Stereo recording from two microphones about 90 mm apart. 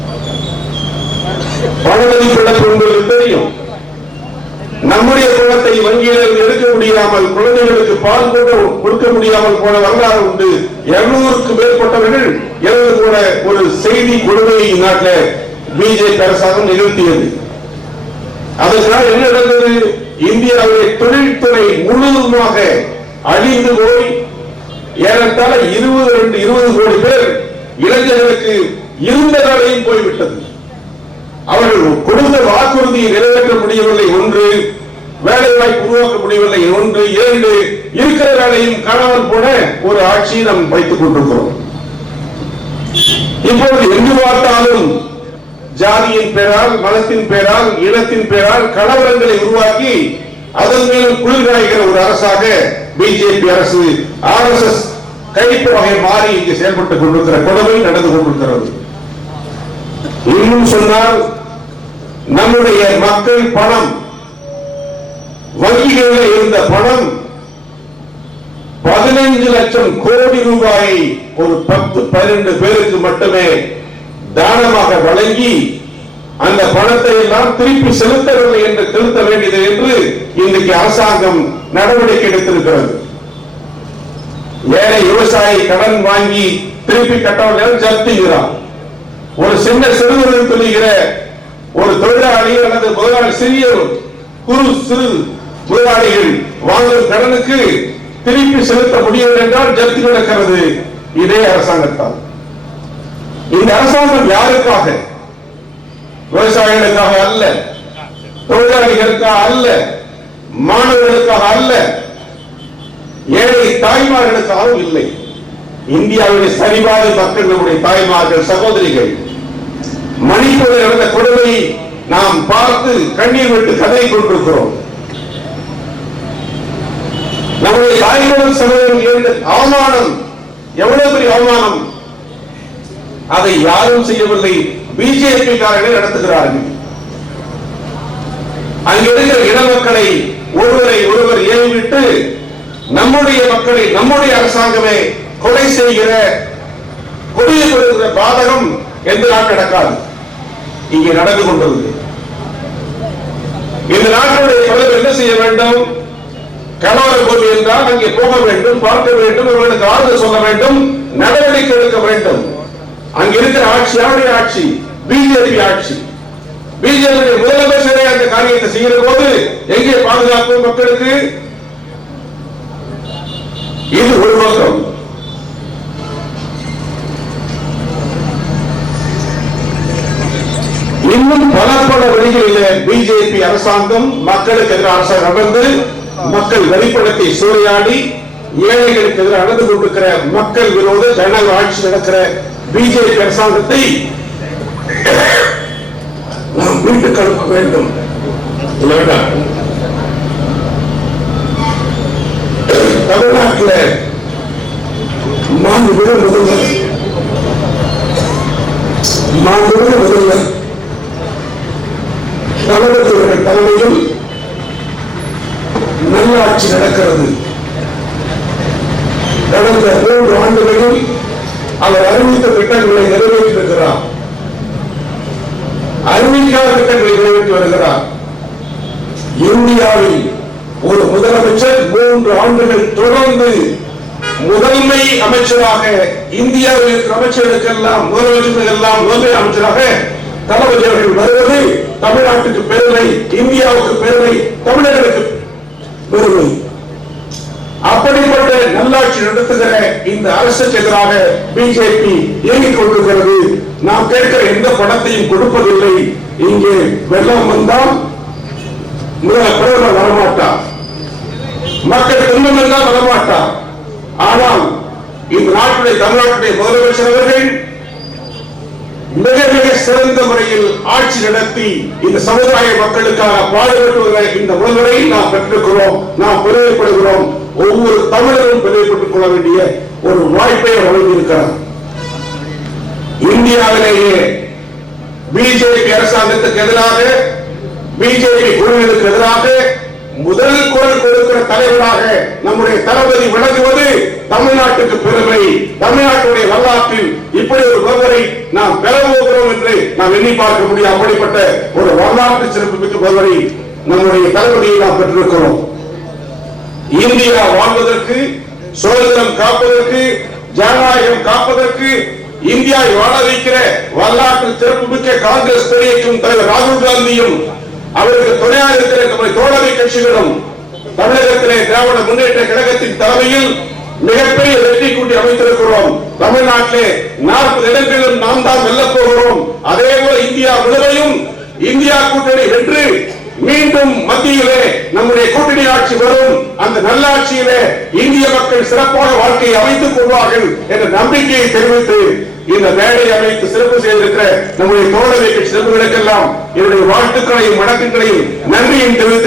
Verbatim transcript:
பணமதிப்பிட உங்களுக்கு தெரியும், நம்முடைய குளத்தை வங்கியிலிருந்து எடுக்க முடியாமல் குழந்தைகளுக்கு பால் கூட கொடுக்க முடியாமல் போன வரலாறு உண்டு. இருநூறுக்கும் மேற்பட்டவர்கள் இறந்து போன ஒரு செய்தி கொடுமையை நாட்டில் பிஜேபி அரசாங்கம் நிகழ்த்தியது. அதற்காக என்ன நடந்தது? இந்தியாவுடைய தொழில்துறை முழுவதுமாக அழிந்து போய் ஏறத்தாழ இருபது ரெண்டு இருபது கோடி பேர் இளைஞர்களுக்கு இருந்த வேலையும் போய்விட்டது. அவர்கள் கொடுத்த வாக்குறுதியை நிறைவேற்ற முடியவில்லை. ஒன்று, வேலை வாய்ப்பு உருவாக்க முடியவில்லை. ஒன்று, இரண்டு, இருக்கிற வேலையும் காணாமல் போன ஒரு ஆட்சியை நாம் வைத்துக் கொண்டிருக்கிறோம். இப்பொழுது எங்கு பார்த்தாலும் ஜாதியின் பெயரால், மதத்தின் பெயரால், இனத்தின் பெயரால் கலவரங்களை உருவாக்கி அதன் மேலும் குளிர்காய்கிற ஒரு அரசாக பிஜேபி அரசு, ஆர் எஸ் எஸ் கைப்பு வகை மாறி இங்கு செயல்பட்டுக் கொண்டிருக்கிற கொடுமை நடந்து கொண்டிருக்கிறது. இன்னும் சொன்னால், நம்முடைய மக்கள் பணம், வங்கிகளில் இருந்த பணம் பதினைந்து லட்சம் கோடி ரூபாயை ஒரு பத்து பன்னிரண்டு பேருக்கு மட்டுமே தானமாக வழங்கி அந்த பணத்தை எல்லாம் திருப்பி செலுத்தவில்லை என்று செலுத்த வேண்டியது என்று இன்றைக்கு அரசாங்கம் நடவடிக்கை எடுத்திருக்கிறது. ஏழை விவசாயி கடன் வாங்கி திருப்பி கட்டவில்லை ஜப்திகிறார். ஒரு சின்ன சிறுவர்கள் சொல்லுகிற ஒரு தொழிலாளி அல்லது முதலாளி, சிறிய குறு சிறு முதலாளிகள் வாங்கும் கடனுக்கு திருப்பி செலுத்த முடியவில்லை என்றால் ஜப்தி நடக்கிறது இதே அரசாங்கத்தால். இந்த அரசாங்கம் யாருக்காக? விவசாயிகளுக்காக அல்ல, தொழிலாளிகளுக்காக அல்ல, மாணவர்களுக்காக அல்ல, ஏழை தாய்மார்களுக்காகவும் இல்லை. இந்தியாவுடைய சரிபாதி மக்கள், நம்முடைய தாய்மார்கள், சகோதரிகள், மணிப்பூரில் நடந்த கொடுமையை நாம் பார்த்து கண்ணீர் விட்டு கதை கொண்டிருக்கிறோம். நம்முடைய தாய்மார்கள் சகோதரர்கள் இருந்த அவமானம் எவ்வளவு பெரிய அவமானம்! அதை யாரும் செய்யவில்லை, பிஜேபி காரர்கள் நடத்துகிறார்கள். அங்கிருக்கிற இன மக்களை ஒருவரை ஒருவர் ஏவிவிட்டு நம்முடைய மக்களை நம்முடைய அரசாங்கமே கொலை செய்கிற, கொடியப்படுகிற பாதகம் எந்த நாள் நடக்காது, இங்கே நடந்து கொண்டது. இந்த நாட்டுடைய பிரதமர் என்ன செய்ய வேண்டும்? கலவர போது என்றால் அங்கே போக வேண்டும், பார்க்க வேண்டும், அவர்களுக்கு ஆறுதல் சொல்ல வேண்டும், நடவடிக்கை எடுக்க வேண்டும். அங்க இருக்கிற ஆட்சி யாருடைய ஆட்சி? பிஜேபி ஆட்சி. பிஜேபி முதலமைச்சரே அந்த காரியத்தை செய்கிற போது எங்கே பாதுகாப்பு மக்களுக்கு? இது ஒரு பக்கம். இன்னும் பல பல வழிகளில் பிஜேபி அரசாங்கம் மக்களுக்கு எதிராக நடந்து மக்கள் வரிப்பணத்தை சூறையாடி ஏழைகளுக்கு எதிராக நடந்து கொண்டிருக்கிற மக்கள் விரோத ஜனநாயக ஆட்சி நடக்கிற பிஜேபி அரசாங்கத்தை நாம் வீட்டுக்கு அனுப்ப வேண்டும். தமிழ்நாட்டில் மாண்புமிகு முதல்வர் மாண்புமிகு முதல்வர் தமிழகத்தின் தலைமையில் நல்லாட்சி நடக்கிறது. கடந்த மூன்று ஆண்டுகளில் அவர் அறிவித்த திட்டங்களை நிறைவேற்றிருக்கிறார். அறிவிக்காத திட்டங்களை நிறைவேற்றி வருகிறார். இந்தியாவில் ஒரு முதலமைச்சர் மூன்று ஆண்டுகள் தொடர்ந்து முதன்மை அமைச்சராக இந்தியாவில் இருக்கிற அமைச்சர்களுக்கெல்லாம் முதலமைச்சர்களுக்கெல்லாம் முதன்மை அமைச்சராக தளபதி அவர்கள் வருவது தமிழ்நாட்டுக்கு பெருமை, இந்தியாவுக்கு பெருமை, தமிழர்களுக்கு பெருமை. அப்படிப்பட்ட நல்லாட்சி நடத்துகிற இந்த அரசுக்கு எதிராக பிஜேபி இயங்கிக் கொண்டிருக்கிறது. நாம் கேட்கிற எந்த பணத்தையும் கொடுப்பதில்லை. இங்கே வெள்ளம் வந்தால் பிரதமர் வரமாட்டார், மக்கள் துன்பம் எல்லாம் வரமாட்டார். ஆனால் இந்த நாட்டுடைய தமிழ்நாட்டுடைய முதலமைச்சர் அவர்கள் மிக மிக சிறந்த முறையில் ஆட்சி நடத்தி இந்த சமுதாய மக்களுக்காக பாடுபட்டு இந்த முதல்வரை நாம் பெற்றிருக்கிறோம், நாம் பெருமைப்படுகிறோம். ஒவ்வொரு தமிழரும் பெருமைப்பட்டுக் கொள்ள வேண்டிய ஒரு வாய்ப்பை வழங்கியிருக்கிறார். இந்தியாவிலேயே பிஜேபி அரசாங்கத்துக்கு எதிராக, பிஜேபி குழுவிற்கு எதிராக முதல் குரல் கொடுக்கிற தலைவராக நம்முடைய தளபதி விளங்குவது தமிழ்நாட்டுக்கு பெருமை. தமிழ்நாட்டுடைய வரலாற்றில் இப்படி ஒரு முதல்வரை நாம் பெற போகிறோம் என்று நாம் எண்ணி பார்க்க முடியும். அப்படிப்பட்ட ஒரு வரலாற்று சிறப்புமிக்க முதல்வரை நம்முடைய தளபதியை நாம் பெற்றிருக்கிறோம். இந்தியா வாழ்வதற்கு, சுதந்திரம் காப்பதற்கு, ஜனநாயகம் காப்பதற்கு, இந்தியாவை வாழ வைக்கிற வரலாற்று சிறப்புமிக்க காங்கிரஸ் பெரியக்கும் தலைவர் ராகுல் காந்தியும் அவருக்கு துணையாக இருக்கிற நம்முடைய தோழமை கட்சிகளும் தமிழகத்திலே திராவிட முன்னேற்ற கழகத்தின் தலைமையில் மிகப்பெரிய வெற்றி கூட்டி அமைத்திருக்கிறோம். தமிழ்நாட்டிலே நாற்பது இடங்களிலும் நாம் தான் வெல்லப் போகிறோம். அதே போல இந்தியா முழுவதும் இந்தியா கூட்டணி வென்று மீண்டும் மத்தியிலே நம்முடைய கூட்டணி ஆட்சி வரும். அந்த நல்லாட்சியிலே இந்திய மக்கள் சிறப்பான வாழ்க்கையை அமைத்துக் கொள்வார்கள் என்ற நம்பிக்கையை தெரிவித்து இந்த மேடை அமைத்து சிறப்பு செய்திருக்கிற நம்முடைய தோழமை கட்சி சிறப்புகளுக்கெல்லாம் என்னுடைய வாழ்த்துக்களையும் வணக்கங்களையும் நன்றியும் தெரிவித்து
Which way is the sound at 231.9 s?
35° left (ahead or behind).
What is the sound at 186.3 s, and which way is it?
A man's voice, 15° left (ahead or behind).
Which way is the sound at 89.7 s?
15° left (ahead or behind).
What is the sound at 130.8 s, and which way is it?
A man's voice, 25° left (ahead or behind).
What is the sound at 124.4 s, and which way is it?
Speech, 30° left (ahead or behind).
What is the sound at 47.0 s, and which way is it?
A man's voice, 10° left (ahead or behind).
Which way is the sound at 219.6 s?
25° left (ahead or behind).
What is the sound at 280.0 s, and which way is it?
A man's voice, 30° left (ahead or behind).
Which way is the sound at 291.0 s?
30° left (ahead or behind).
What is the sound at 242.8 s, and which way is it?
A man's voice, 20° left (ahead or behind).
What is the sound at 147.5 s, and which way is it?
A man's voice, 10° left (ahead or behind).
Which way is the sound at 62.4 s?
20° left (ahead or behind).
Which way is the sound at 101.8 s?
10° left (ahead or behind).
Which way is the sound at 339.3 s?
10° left (ahead or behind).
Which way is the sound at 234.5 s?
30° left (ahead or behind).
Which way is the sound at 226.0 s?
20° left (ahead or behind).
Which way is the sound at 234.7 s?
10° left (ahead or behind).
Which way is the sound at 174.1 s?
30° left (ahead or behind).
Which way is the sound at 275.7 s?
30° left (ahead or behind).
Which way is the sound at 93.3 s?
10° left (ahead or behind).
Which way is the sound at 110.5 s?
20° left (ahead or behind).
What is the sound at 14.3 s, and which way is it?
A man's voice, 30° left (ahead or behind).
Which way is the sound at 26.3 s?
15° left (ahead or behind).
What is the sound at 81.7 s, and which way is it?
A man's voice, 25° left (ahead or behind).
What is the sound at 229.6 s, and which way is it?
A man's voice, 25° left (ahead or behind).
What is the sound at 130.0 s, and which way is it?
Speech, 5° left (ahead or behind).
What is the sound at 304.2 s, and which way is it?
A man's voice, 15° left (ahead or behind).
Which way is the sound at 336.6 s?
10° left (ahead or behind).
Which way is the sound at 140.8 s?
15° left (ahead or behind).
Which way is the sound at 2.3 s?
25° left (ahead or behind).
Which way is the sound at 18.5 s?
15° left (ahead or behind).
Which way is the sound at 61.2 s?
10° left (ahead or behind).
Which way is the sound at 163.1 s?
15° left (ahead or behind).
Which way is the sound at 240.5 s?
25° left (ahead or behind).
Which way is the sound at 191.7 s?
5° left (ahead or behind).